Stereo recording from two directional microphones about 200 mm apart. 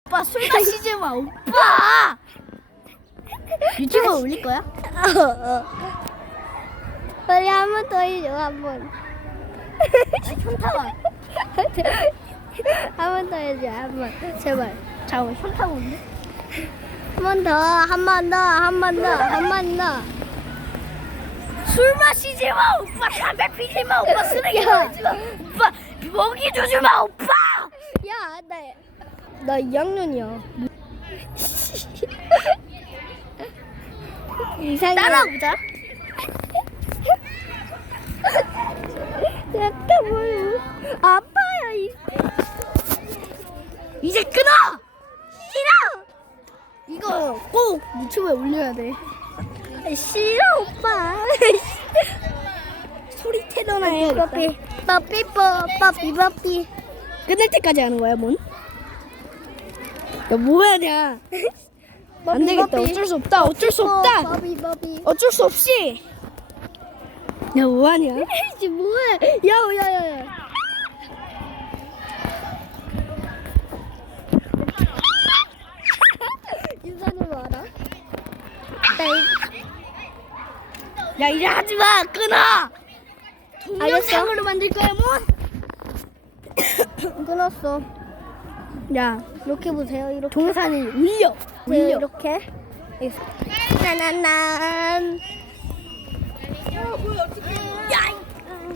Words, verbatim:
오빠 술 마시지 마 오빠. 유튜브에 올릴 거야? 어, 어. 우리 한 번 더 해줘 한 번. 현타가. 한 번 더 해줘 한 번 제발. 잠깐만 현타가 온대? 한 번 더 한 번 더 한 번 더 한 번 더. 술 마시지 마 오빠. 담배 피지 마 오빠. 쓰레기 버리지 마 오빠. 먹이 주지 마 오빠. 야 나 나 이 학년이야. 이상해. 따라오자. 약간 뭘 아빠야 이. 이제 끊어. 싫어. 이거 꼭 유튜브에 올려야 돼. 싫어 오빠. 소리 테러나요. 빠삐 빠삐 빠삐 빠삐. 끝날 때까지 하는 거야 뭔? 야 뭐하냐? 안 되겠다. 어쩔 수 없다. 어쩔 수 없다. 어쩔 수 없이. 야 뭐하냐? 이제 뭐해? 야야야야. 인사는 알아? 야 이제 하지 마. 끊어. 동영상으로 만들 거야 뭐? 끊었어. 야 이렇게 보세요. 이렇게 동산이 울려. 울려. 이렇게. 나나난. 야 뭐야 어떡해. 야.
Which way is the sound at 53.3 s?
15° right (ahead or behind).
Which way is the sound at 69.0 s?
60° left (ahead or behind).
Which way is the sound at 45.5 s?
Centre (ahead or behind).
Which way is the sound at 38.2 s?
15° left (ahead or behind).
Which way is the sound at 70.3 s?
10° left (ahead or behind).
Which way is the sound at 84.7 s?
30° left (ahead or behind).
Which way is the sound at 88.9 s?
10° left (ahead or behind).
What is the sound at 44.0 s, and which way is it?
A child's voice, 10° left (ahead or behind).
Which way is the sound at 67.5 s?
25° left (ahead or behind).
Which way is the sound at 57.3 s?
45° left (ahead or behind).